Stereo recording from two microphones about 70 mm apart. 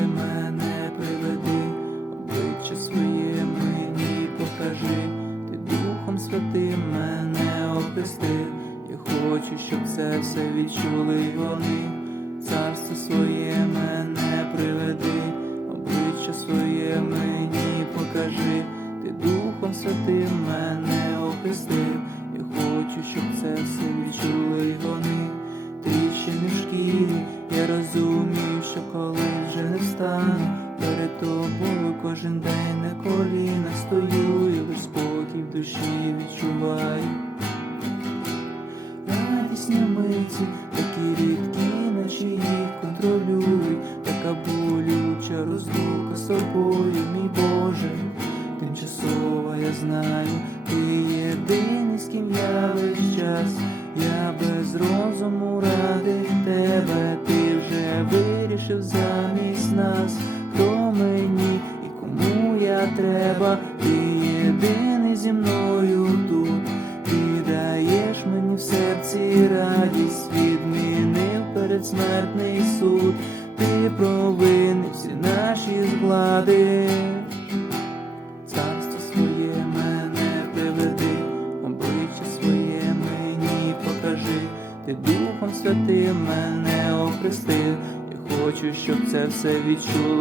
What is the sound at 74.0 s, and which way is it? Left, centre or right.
Music, centre.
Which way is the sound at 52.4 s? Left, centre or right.
Right.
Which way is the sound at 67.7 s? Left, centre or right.
Right.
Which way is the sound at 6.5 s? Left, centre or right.
Right.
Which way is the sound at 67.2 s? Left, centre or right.
Right.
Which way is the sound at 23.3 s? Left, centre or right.
Right.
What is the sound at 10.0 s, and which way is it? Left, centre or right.
Music, right.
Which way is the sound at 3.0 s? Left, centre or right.
Right.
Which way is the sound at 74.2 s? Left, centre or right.
Right.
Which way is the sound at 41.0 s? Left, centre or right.
Right.